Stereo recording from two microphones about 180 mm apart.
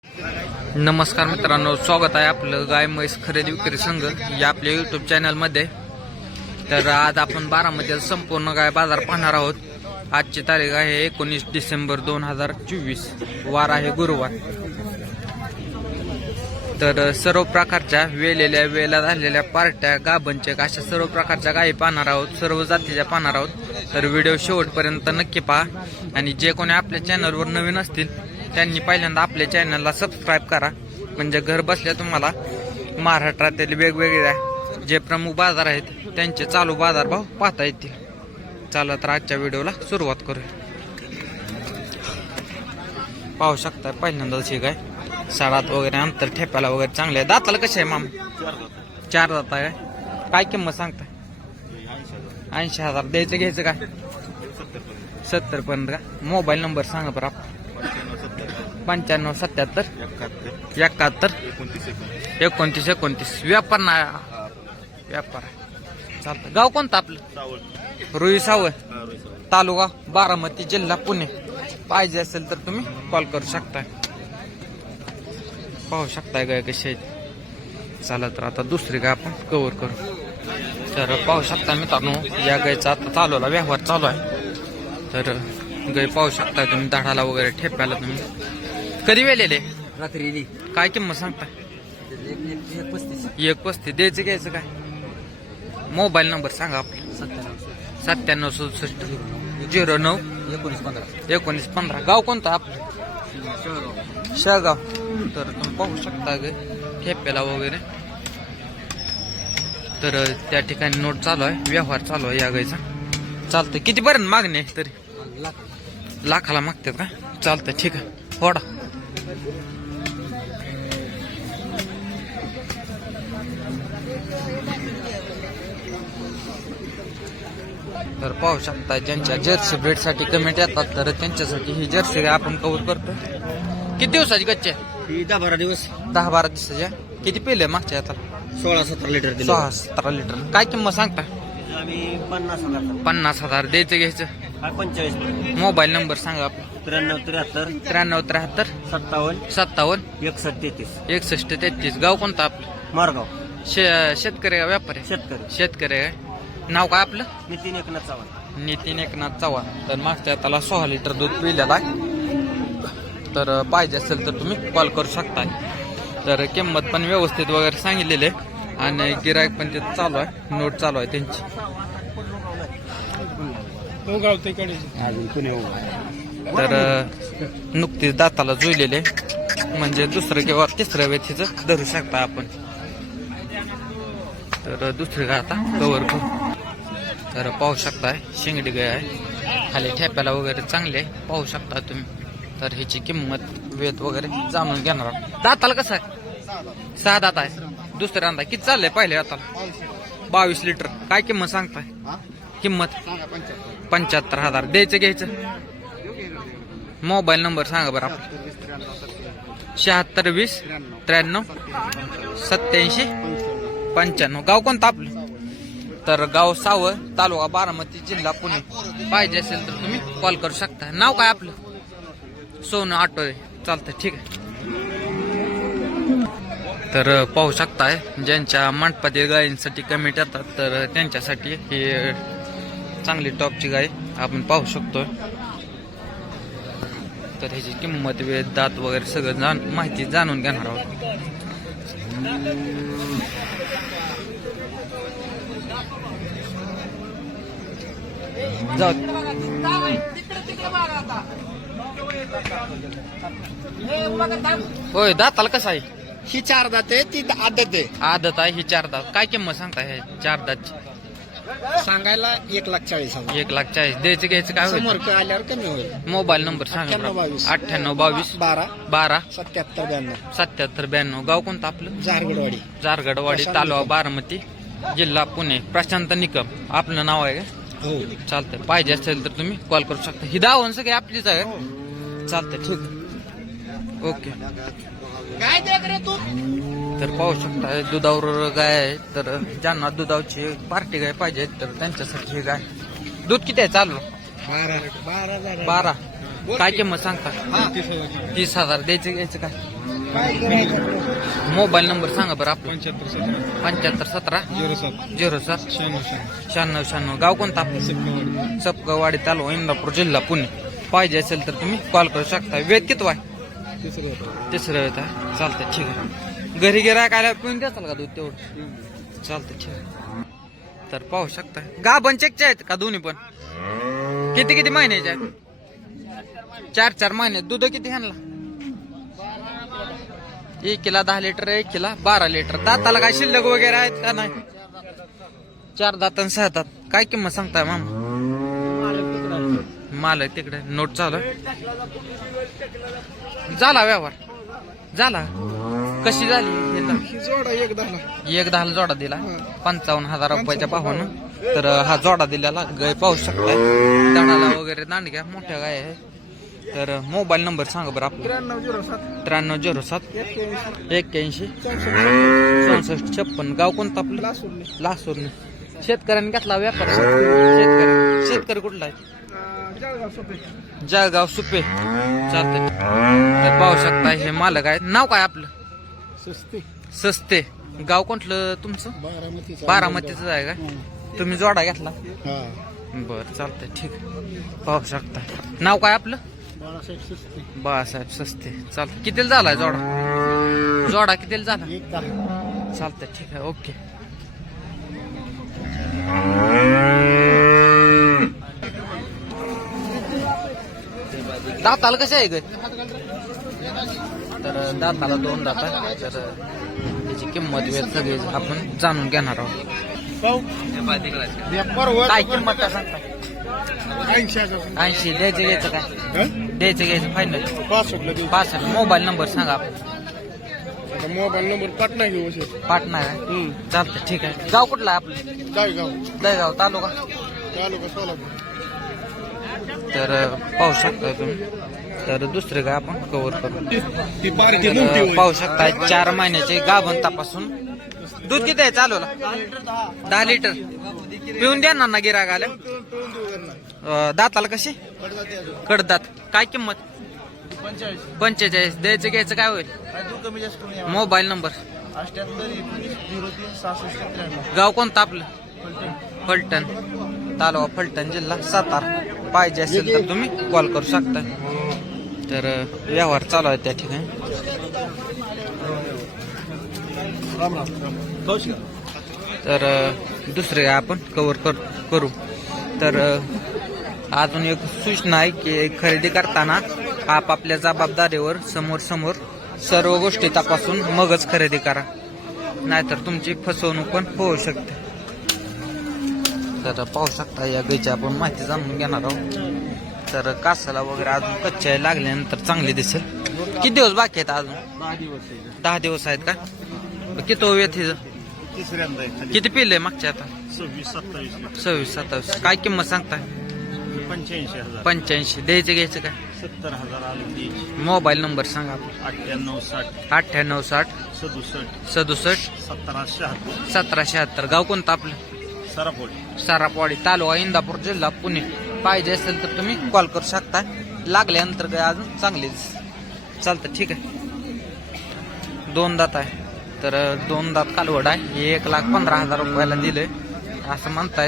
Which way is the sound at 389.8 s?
25° right (ahead or behind).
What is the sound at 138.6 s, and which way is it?
A man's voice, 65° right (ahead or behind).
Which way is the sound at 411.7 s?
10° right (ahead or behind).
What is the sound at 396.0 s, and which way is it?
Livestock, 40° left (ahead or behind).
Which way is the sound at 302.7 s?
55° right (ahead or behind).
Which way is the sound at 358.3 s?
20° left (ahead or behind).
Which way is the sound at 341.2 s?
40° left (ahead or behind).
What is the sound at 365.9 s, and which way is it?
Speech, 5° left (ahead or behind).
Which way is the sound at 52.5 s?
5° left (ahead or behind).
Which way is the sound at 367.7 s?
70° right (ahead or behind).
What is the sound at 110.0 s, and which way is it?
A man's voice, centre (ahead or behind).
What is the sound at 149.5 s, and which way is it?
A man's voice, centre (ahead or behind).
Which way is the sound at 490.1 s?
10° right (ahead or behind).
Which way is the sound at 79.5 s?
25° right (ahead or behind).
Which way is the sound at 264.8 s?
45° right (ahead or behind).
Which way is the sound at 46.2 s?
5° left (ahead or behind).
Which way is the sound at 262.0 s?
45° right (ahead or behind).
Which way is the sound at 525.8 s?
10° right (ahead or behind).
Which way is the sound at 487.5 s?
35° right (ahead or behind).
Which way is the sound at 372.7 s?
45° left (ahead or behind).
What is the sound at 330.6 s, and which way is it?
Speech, 5° right (ahead or behind).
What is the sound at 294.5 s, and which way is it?
Speech, 55° right (ahead or behind).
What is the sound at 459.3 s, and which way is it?
A man's voice, 15° right (ahead or behind).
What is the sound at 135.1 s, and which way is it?
A man's voice, 70° right (ahead or behind).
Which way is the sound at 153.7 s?
Centre (ahead or behind).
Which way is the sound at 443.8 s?
5° right (ahead or behind).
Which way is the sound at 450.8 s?
5° right (ahead or behind).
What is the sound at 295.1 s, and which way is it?
Speech, 40° right (ahead or behind).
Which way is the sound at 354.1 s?
Centre (ahead or behind).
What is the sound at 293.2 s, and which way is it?
A man's voice, 5° right (ahead or behind).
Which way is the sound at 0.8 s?
5° right (ahead or behind).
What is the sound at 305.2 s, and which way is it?
A man's voice, 10° right (ahead or behind).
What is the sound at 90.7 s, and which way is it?
A man's voice, 10° right (ahead or behind).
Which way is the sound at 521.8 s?
15° right (ahead or behind).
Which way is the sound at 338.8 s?
15° left (ahead or behind).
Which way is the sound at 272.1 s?
40° right (ahead or behind).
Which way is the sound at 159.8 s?
30° right (ahead or behind).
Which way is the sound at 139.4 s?
15° right (ahead or behind).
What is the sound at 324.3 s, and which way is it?
A man's voice, 10° right (ahead or behind).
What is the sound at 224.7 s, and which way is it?
Vehicle, 45° left (ahead or behind).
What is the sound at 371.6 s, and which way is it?
Moo, 40° right (ahead or behind).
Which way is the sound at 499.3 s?
Centre (ahead or behind).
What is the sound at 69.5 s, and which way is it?
A man's voice, 15° right (ahead or behind).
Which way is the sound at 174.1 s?
50° right (ahead or behind).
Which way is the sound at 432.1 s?
10° left (ahead or behind).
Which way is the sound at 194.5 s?
15° right (ahead or behind).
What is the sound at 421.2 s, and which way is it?
Speech, 30° right (ahead or behind).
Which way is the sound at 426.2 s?
15° right (ahead or behind).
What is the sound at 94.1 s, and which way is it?
A man's voice, 15° right (ahead or behind).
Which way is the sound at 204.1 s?
5° right (ahead or behind).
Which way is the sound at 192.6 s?
20° right (ahead or behind).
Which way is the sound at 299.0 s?
20° right (ahead or behind).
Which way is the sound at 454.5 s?
Centre (ahead or behind).